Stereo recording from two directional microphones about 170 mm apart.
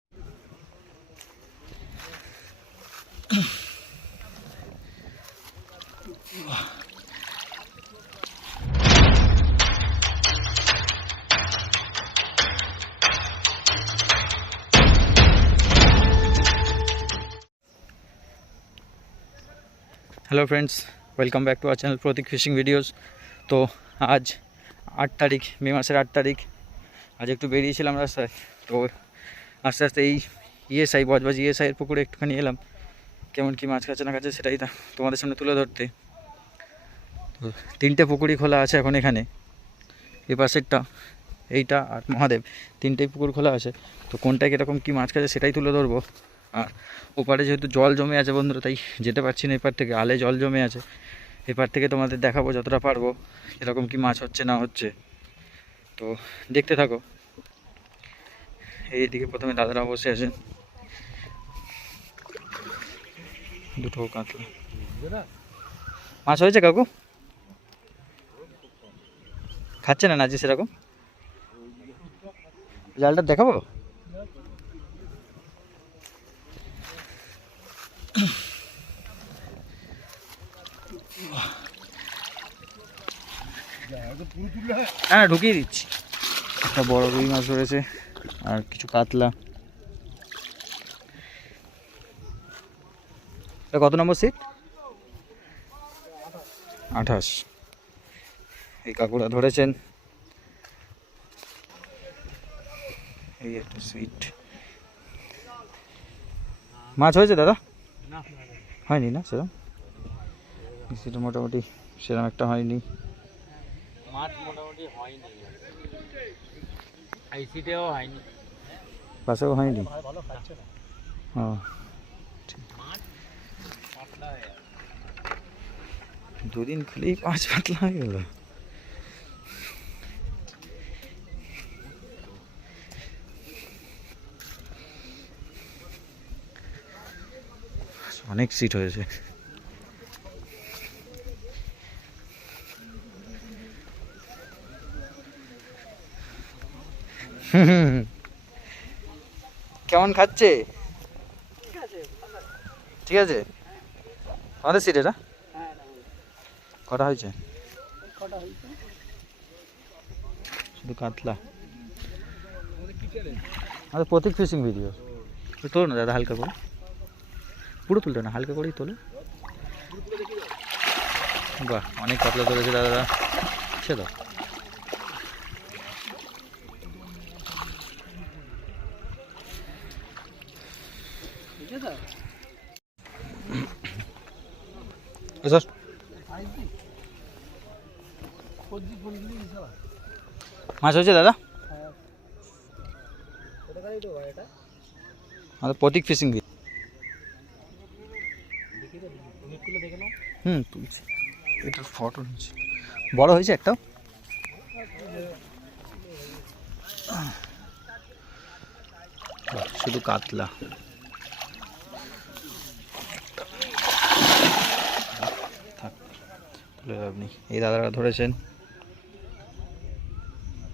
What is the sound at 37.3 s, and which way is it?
Speech, 20° left (ahead or behind).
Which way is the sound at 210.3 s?
5° left (ahead or behind).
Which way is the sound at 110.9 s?
5° left (ahead or behind).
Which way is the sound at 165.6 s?
5° left (ahead or behind).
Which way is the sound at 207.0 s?
20° left (ahead or behind).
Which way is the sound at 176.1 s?
30° left (ahead or behind).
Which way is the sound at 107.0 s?
15° left (ahead or behind).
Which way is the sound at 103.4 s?
10° left (ahead or behind).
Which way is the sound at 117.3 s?
20° left (ahead or behind).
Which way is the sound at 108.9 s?
10° left (ahead or behind).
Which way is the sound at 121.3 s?
Centre (ahead or behind).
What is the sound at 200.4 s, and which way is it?
Speech, 15° left (ahead or behind).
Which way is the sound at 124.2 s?
30° left (ahead or behind).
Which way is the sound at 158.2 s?
35° right (ahead or behind).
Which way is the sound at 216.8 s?
Centre (ahead or behind).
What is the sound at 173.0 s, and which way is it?
Splash, 15° left (ahead or behind).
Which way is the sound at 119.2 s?
15° left (ahead or behind).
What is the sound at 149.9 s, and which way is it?
Speech, 15° left (ahead or behind).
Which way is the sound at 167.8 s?
10° left (ahead or behind).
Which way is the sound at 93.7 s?
5° left (ahead or behind).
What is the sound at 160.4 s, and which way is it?
Camera, 20° left (ahead or behind).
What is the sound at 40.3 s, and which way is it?
Speech, 15° left (ahead or behind).